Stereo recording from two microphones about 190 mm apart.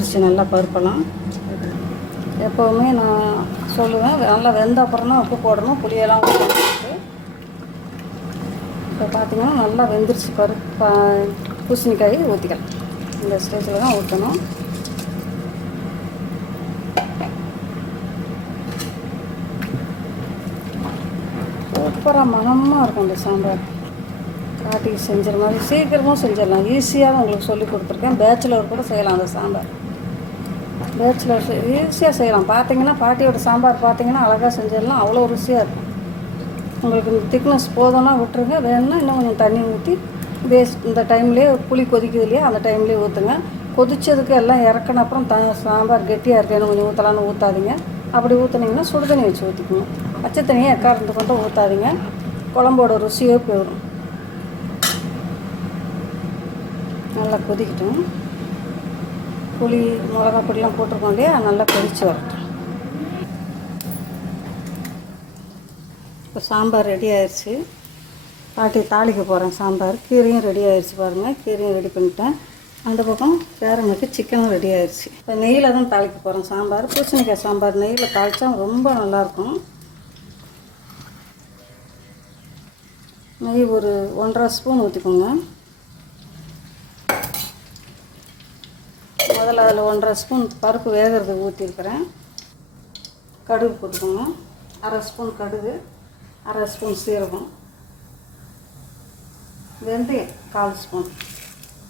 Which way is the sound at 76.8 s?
55° left (ahead or behind).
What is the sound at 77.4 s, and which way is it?
A woman's voice, 40° left (ahead or behind).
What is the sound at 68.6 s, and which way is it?
Speech, 30° left (ahead or behind).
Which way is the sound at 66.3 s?
35° left (ahead or behind).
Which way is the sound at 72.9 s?
35° left (ahead or behind).